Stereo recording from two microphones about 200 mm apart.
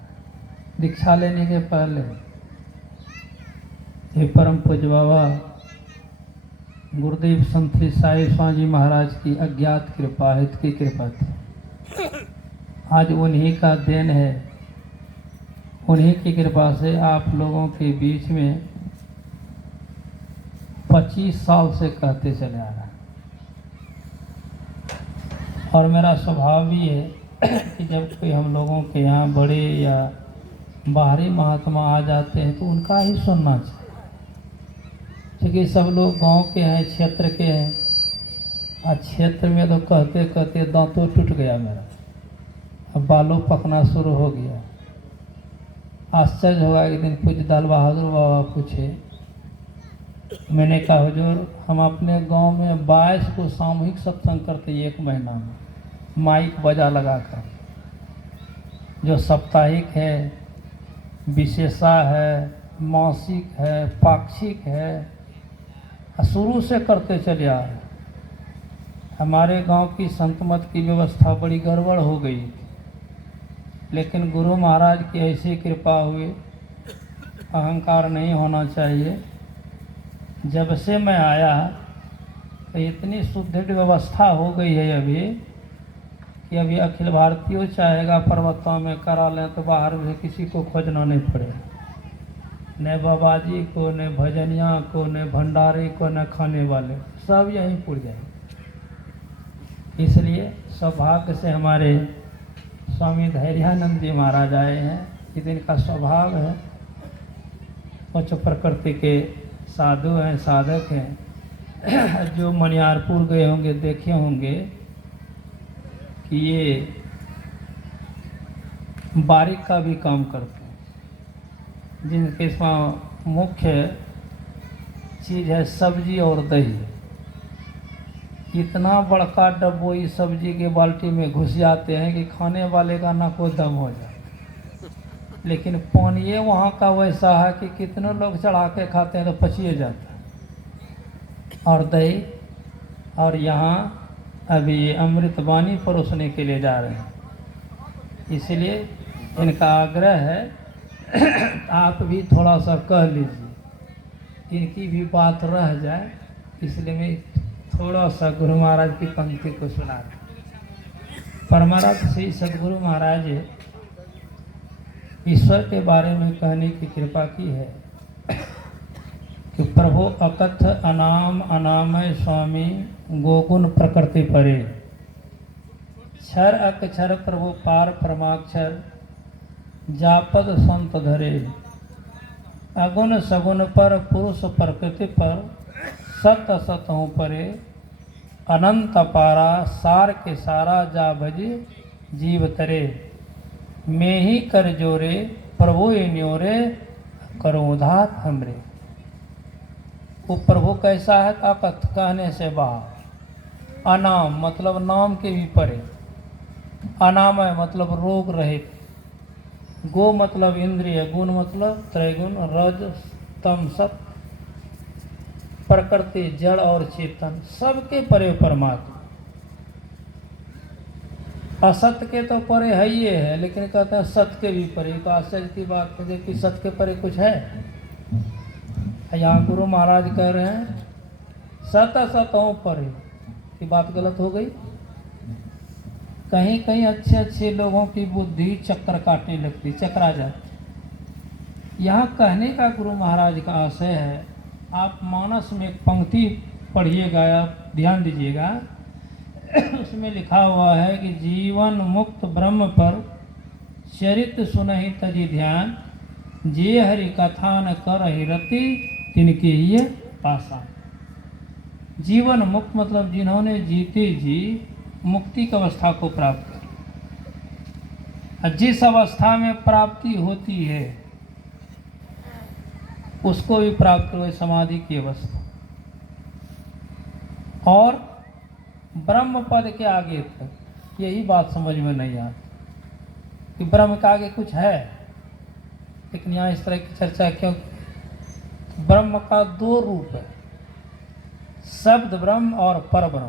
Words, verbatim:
दीक्षा लेने के पहले ये परम पूज्य बाबा गुरुदेव संत श्री साई स्वामी महाराज की अज्ञात कृपा, हित की कृपा थी। आज उन्हीं का देन है, उन्हीं की कृपा से आप लोगों के बीच में पच्चीस साल से कहते चले आ रहा है। और मेरा स्वभाव भी है कि जब कोई हम लोगों के यहाँ बड़े या बाहरी महात्मा आ जाते हैं तो उनका ही सुनना चाहिए, क्योंकि सब लोग गांव के हैं, क्षेत्र के हैं। और क्षेत्र में तो कहते कहते दांतों टूट गया मेरा, अब बालों पकना शुरू हो गया। आश्चर्य होगा एक दिन पूज्य दल बहादुर बाबा पूछे, मैंने कहा हुजूर हम अपने गांव में बाईस को सामूहिक सत्संग करते एक महीना में, माइक बजा लगा कर। जो साप्ताहिक है, विशेषा है, मासिक है, पाक्षिक है, शुरू से करते चले आ रहे। हमारे गांव की संतमत की व्यवस्था बड़ी गड़बड़ हो गई थी, लेकिन गुरु महाराज की ऐसी कृपा हुई, अहंकार नहीं होना चाहिए। जब से मैं आया तो इतनी सुदृढ़ व्यवस्था हो गई है अभी कि अभी अखिल भारतीय चाहेगा पर्वतों में करा लें तो बाहर में किसी को खोजना नहीं पड़ेगा, न बाबा जी को, न भजनिया को, न भंडारी को, न खाने वाले, सब यहीं पुर जाएंगे। इसलिए सौभाग्य से हमारे स्वामी धैर्यानंद जी महाराज आए हैं। कि दिन का स्वभाव है, उच्च प्रकृति के साधु हैं, साधक हैं। जो मनियारपुर गए होंगे देखे होंगे कि ये बारीक का भी काम करते हैं, जिनके इसमें मुख्य चीज़ है सब्जी और दही। इतना बड़का डब्बोई सब्जी के बाल्टी में घुस जाते हैं कि खाने वाले का ना कोई दम हो जाए। लेकिन पानी वहाँ का वैसा है कि कितने लोग चढ़ा के खाते हैं तो पचिए जाता है। और दही, और यहाँ अभी अमृतवाणी परोसने के लिए जा रहे हैं। इसलिए इनका आग्रह है आप भी थोड़ा सा कह लीजिए, इनकी भी बात रह जाए। इसलिए मैं थोड़ा सा गुरु महाराज की पंक्ति को सुना रहा हूँ। परमाराध्य श्री सद्गुरु महाराज ईश्वर के बारे में कहने की कृपा की है कि प्रभु अकथ अनाम अनामय स्वामी गोगुण प्रकृति परे, क्षर अक्षर प्रभु पार परमाक्षर जापद संत धरे, अगुण सगुण पर पुरुष प्रकृति पर सत असत हूँ परे, अनंत पारा सार के सारा जा भजी जीव तरे, मैं ही कर जोरे प्रभु न्योरे करो उधार हमरे। वो प्रभु कैसा है? अकथ कहने से बाहर, अनाम मतलब नाम के भी परे, अनाम है मतलब रोग रहित, गो मतलब इंद्रिय, गुण मतलब त्रैगुण रज तम सत, प्रकृति जड़ और चेतन, सबके परे परमात्मा। असत के तो परे है ही है, लेकिन कहते हैं सत के भी परे। तो आश्चर्य की बात है कि सत के परे कुछ है। यहाँ गुरु महाराज कह रहे हैं सत असतों परे, की बात गलत हो गई। कहीं कहीं अच्छे अच्छे लोगों की बुद्धि चक्कर काटने लगती, चकरा जाती। यहाँ कहने का गुरु महाराज का आशय है, आप मानस में एक पंक्ति पढ़िएगा, आप ध्यान दीजिएगा। उसमें लिखा हुआ है कि जीवन मुक्त ब्रह्म पर चरित सुनहि तजी ध्यान, जे हरि कथा न कर रति तिनके ये पासा। जीवन मुक्त मतलब जिन्होंने जीते जी मुक्ति की अवस्था को प्राप्त कर, जिस अवस्था में प्राप्ति होती है उसको भी प्राप्त हुए समाधि की अवस्था। और ब्रह्म पद के आगे तक यही बात समझ में नहीं आती कि ब्रह्म के आगे कुछ है। लेकिन यहाँ इस तरह की चर्चा क्यों? ब्रह्म का दो रूप है, शब्द ब्रह्म और पर ब्रह्म।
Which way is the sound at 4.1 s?
45° left (ahead or behind).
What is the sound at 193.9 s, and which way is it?
Speech, 45° left (ahead or behind).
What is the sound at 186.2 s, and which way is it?
Speech, 45° left (ahead or behind).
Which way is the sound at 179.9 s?
45° left (ahead or behind).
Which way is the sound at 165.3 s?
45° left (ahead or behind).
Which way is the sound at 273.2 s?
40° left (ahead or behind).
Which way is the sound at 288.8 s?
45° left (ahead or behind).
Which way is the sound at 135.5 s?
45° left (ahead or behind).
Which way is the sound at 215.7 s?
45° left (ahead or behind).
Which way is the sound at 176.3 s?
45° left (ahead or behind).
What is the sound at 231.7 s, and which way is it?
Speech, 40° left (ahead or behind).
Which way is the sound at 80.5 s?
45° left (ahead or behind).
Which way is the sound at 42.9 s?
45° left (ahead or behind).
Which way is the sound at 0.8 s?
40° left (ahead or behind).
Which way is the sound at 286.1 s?
45° left (ahead or behind).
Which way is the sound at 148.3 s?
45° left (ahead or behind).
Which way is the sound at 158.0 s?
65° left (ahead or behind).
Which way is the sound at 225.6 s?
45° left (ahead or behind).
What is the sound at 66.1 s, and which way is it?
Speech, 40° left (ahead or behind).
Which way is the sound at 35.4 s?
40° left (ahead or behind).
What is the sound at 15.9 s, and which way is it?
A man's voice, 45° left (ahead or behind).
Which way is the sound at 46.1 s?
40° left (ahead or behind).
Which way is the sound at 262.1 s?
45° left (ahead or behind).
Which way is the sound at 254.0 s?
40° left (ahead or behind).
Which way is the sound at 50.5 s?
45° left (ahead or behind).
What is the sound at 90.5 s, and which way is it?
A man's voice, 50° left (ahead or behind).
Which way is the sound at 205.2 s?
50° left (ahead or behind).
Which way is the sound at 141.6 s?
45° left (ahead or behind).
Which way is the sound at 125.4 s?
45° left (ahead or behind).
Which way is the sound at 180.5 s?
45° left (ahead or behind).